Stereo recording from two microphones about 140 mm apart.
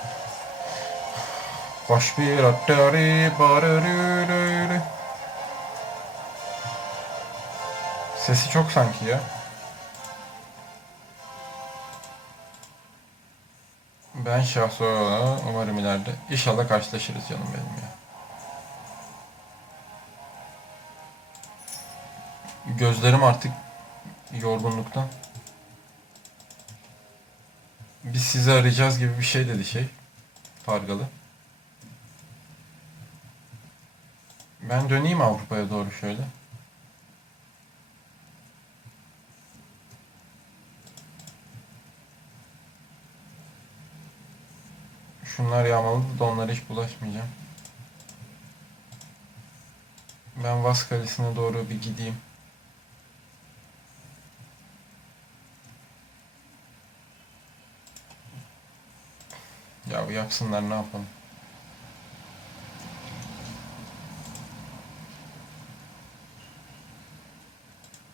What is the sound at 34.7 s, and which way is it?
Speech, 15° right (ahead or behind).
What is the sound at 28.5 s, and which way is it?
Speech, 15° right (ahead or behind).